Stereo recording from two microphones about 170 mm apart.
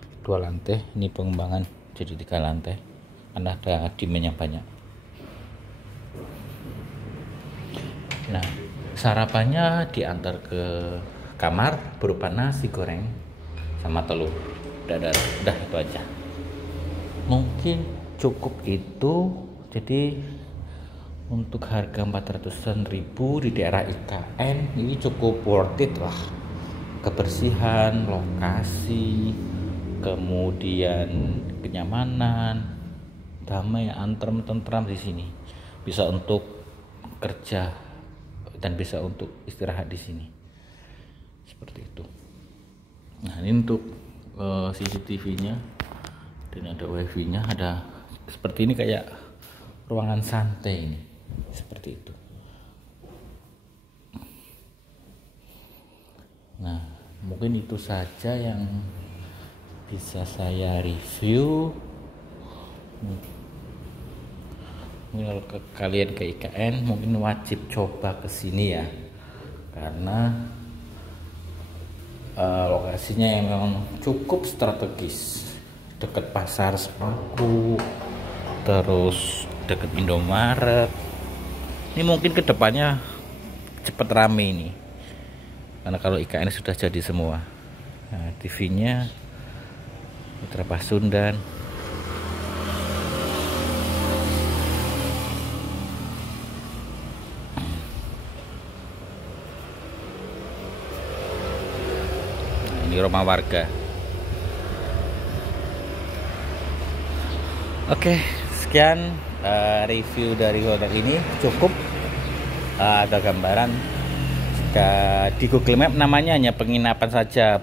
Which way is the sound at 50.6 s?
25° left (ahead or behind).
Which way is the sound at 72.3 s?
15° left (ahead or behind).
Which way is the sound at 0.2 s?
15° left (ahead or behind).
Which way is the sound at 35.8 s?
10° right (ahead or behind).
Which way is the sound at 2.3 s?
10° right (ahead or behind).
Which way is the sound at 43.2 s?
5° right (ahead or behind).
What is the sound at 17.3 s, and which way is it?
A man's voice, 20° left (ahead or behind).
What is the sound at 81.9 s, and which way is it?
Speech, 10° left (ahead or behind).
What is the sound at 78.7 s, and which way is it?
Speech, 5° left (ahead or behind).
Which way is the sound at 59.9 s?
25° left (ahead or behind).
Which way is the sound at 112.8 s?
15° left (ahead or behind).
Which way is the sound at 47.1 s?
15° right (ahead or behind).